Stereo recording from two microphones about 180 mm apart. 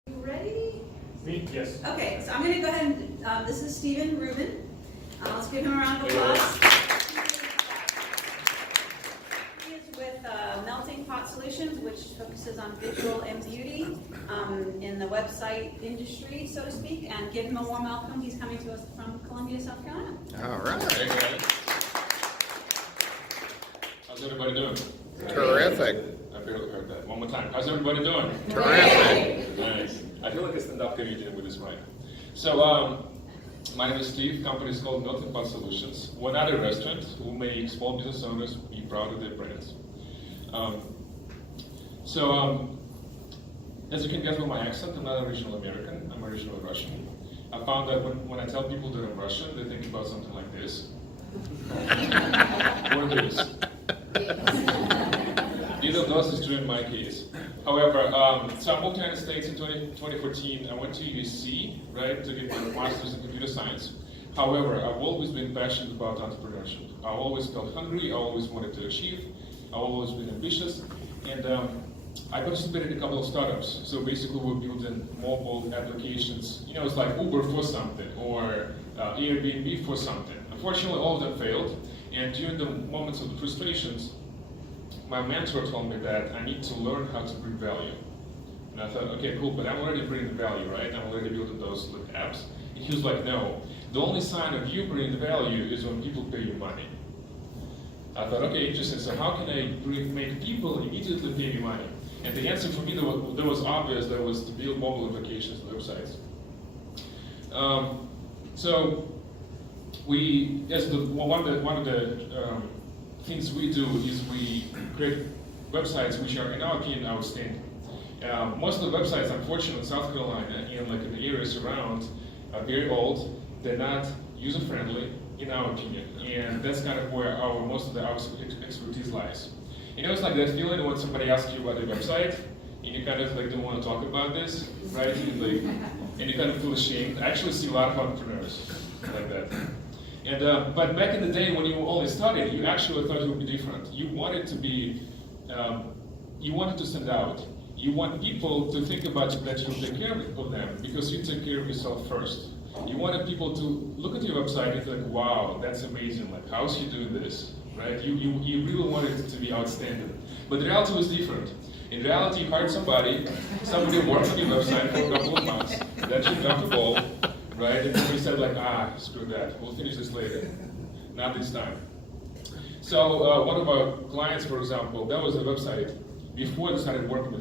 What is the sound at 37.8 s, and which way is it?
A man's voice, 25° right (ahead or behind).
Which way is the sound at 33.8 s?
25° right (ahead or behind).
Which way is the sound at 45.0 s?
25° right (ahead or behind).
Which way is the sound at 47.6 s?
25° right (ahead or behind).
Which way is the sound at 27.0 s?
25° right (ahead or behind).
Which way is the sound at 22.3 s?
15° left (ahead or behind).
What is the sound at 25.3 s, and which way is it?
Speech, centre (ahead or behind).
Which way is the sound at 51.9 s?
Centre (ahead or behind).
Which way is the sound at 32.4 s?
25° right (ahead or behind).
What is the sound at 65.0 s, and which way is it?
A man's voice, 25° right (ahead or behind).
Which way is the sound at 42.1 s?
25° right (ahead or behind).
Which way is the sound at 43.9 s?
25° right (ahead or behind).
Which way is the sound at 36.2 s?
25° right (ahead or behind).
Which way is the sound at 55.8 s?
25° right (ahead or behind).